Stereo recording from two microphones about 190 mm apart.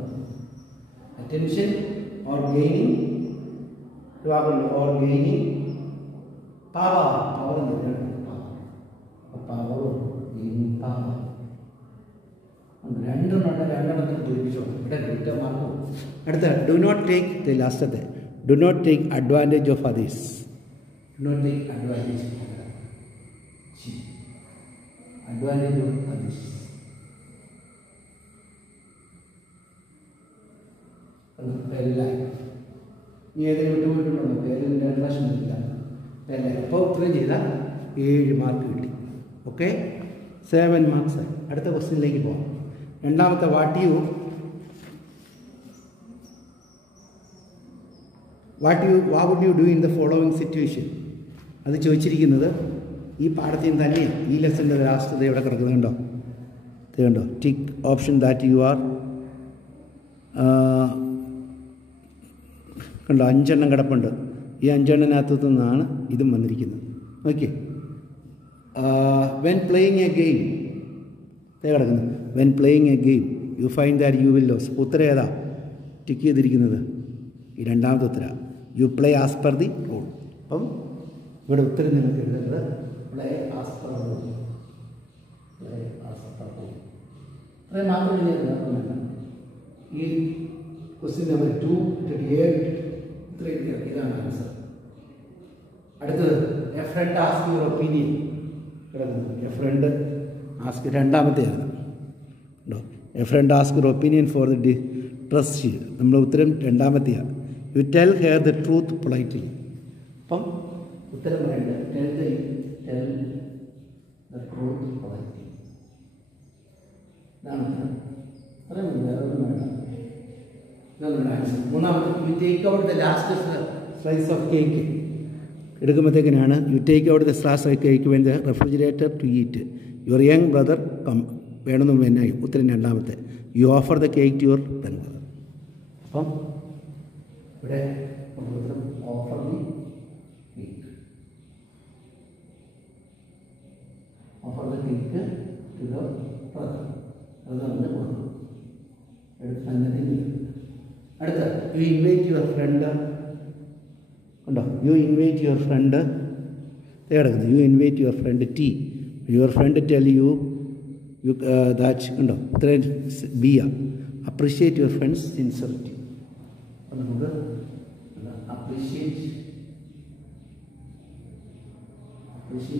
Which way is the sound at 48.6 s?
65° left (ahead or behind).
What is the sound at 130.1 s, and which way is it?
A man's voice, 50° left (ahead or behind).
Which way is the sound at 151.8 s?
50° right (ahead or behind).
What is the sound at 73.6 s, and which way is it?
Mantra, 40° left (ahead or behind).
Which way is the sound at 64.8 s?
40° left (ahead or behind).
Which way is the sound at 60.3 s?
45° left (ahead or behind).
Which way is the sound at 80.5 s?
20° left (ahead or behind).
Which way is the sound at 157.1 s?
50° left (ahead or behind).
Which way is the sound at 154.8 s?
30° left (ahead or behind).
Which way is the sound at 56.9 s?
35° left (ahead or behind).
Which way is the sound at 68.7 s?
45° left (ahead or behind).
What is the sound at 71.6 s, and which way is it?
A man's voice, 40° left (ahead or behind).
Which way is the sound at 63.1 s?
50° left (ahead or behind).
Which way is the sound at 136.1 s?
5° right (ahead or behind).